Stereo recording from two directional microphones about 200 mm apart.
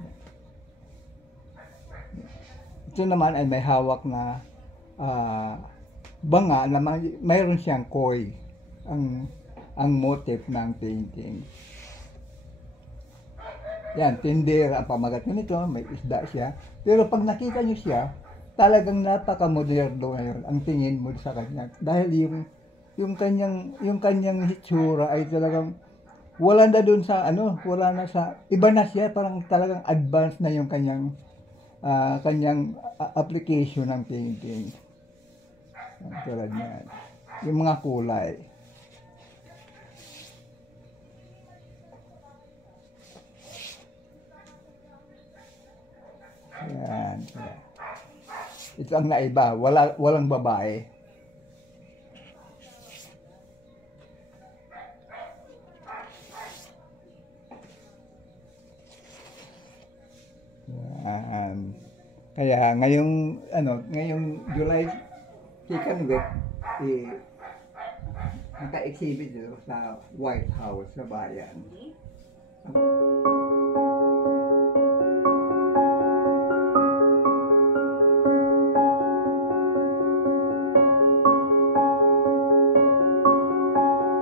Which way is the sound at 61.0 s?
30° left (ahead or behind).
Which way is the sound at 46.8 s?
30° left (ahead or behind).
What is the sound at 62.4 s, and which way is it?
Speech, 35° left (ahead or behind).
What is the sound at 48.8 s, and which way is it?
Speech, 30° left (ahead or behind).